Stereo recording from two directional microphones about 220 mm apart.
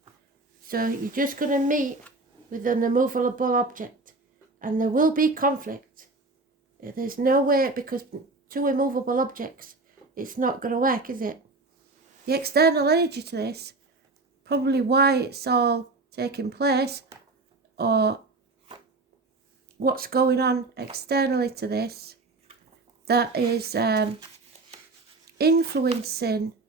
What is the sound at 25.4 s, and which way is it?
Speech, 45° right (ahead or behind).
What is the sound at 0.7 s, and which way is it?
Speech, 40° right (ahead or behind).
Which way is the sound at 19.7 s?
40° right (ahead or behind).